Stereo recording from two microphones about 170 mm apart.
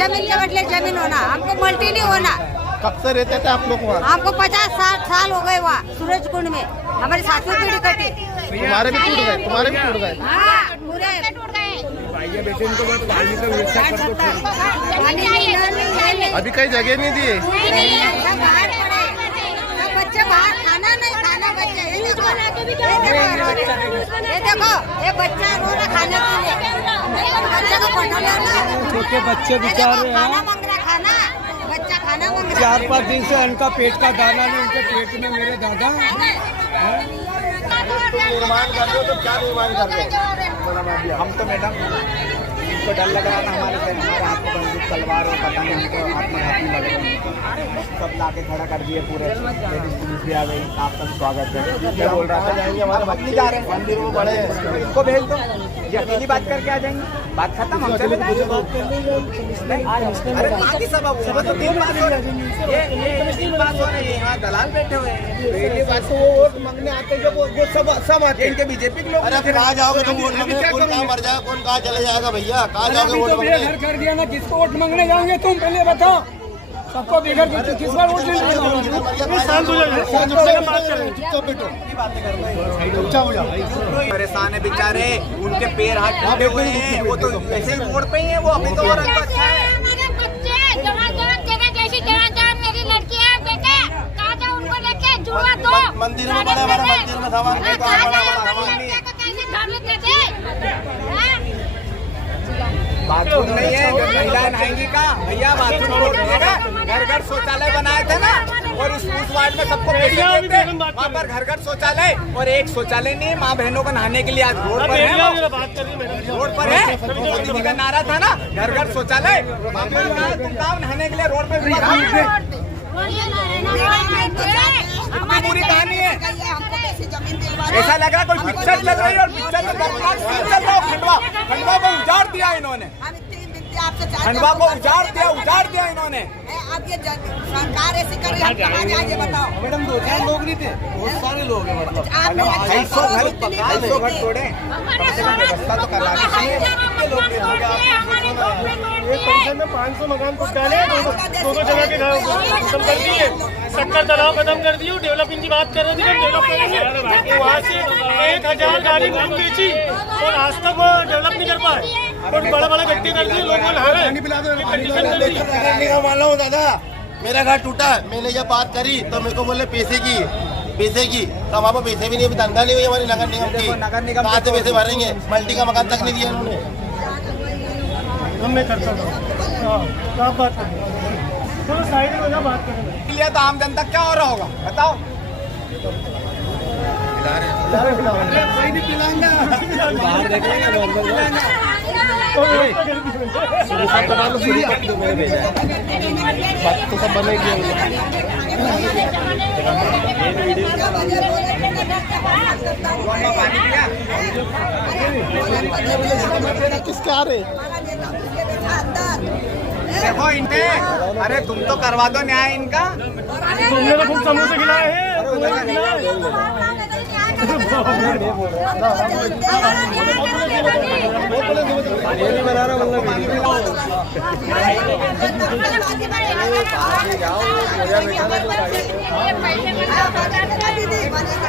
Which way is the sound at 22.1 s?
20° left (ahead or behind).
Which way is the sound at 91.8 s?
30° left (ahead or behind).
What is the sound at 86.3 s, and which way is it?
Speech, 30° left (ahead or behind).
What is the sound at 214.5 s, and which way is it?
Speech, 15° left (ahead or behind).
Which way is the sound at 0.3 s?
Centre (ahead or behind).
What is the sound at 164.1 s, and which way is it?
Speech, 90° left.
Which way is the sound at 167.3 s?
35° left (ahead or behind).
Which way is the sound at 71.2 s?
5° left (ahead or behind).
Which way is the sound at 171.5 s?
Centre (ahead or behind).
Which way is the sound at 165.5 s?
75° left (ahead or behind).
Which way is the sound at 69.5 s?
15° left (ahead or behind).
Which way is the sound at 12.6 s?
20° right (ahead or behind).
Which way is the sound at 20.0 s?
75° left (ahead or behind).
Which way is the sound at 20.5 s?
65° left (ahead or behind).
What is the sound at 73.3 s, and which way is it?
A man's voice, 60° left (ahead or behind).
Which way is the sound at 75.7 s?
40° left (ahead or behind).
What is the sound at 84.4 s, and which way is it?
A man's voice, 5° left (ahead or behind).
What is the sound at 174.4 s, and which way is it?
Speech, 30° left (ahead or behind).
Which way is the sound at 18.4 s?
75° left (ahead or behind).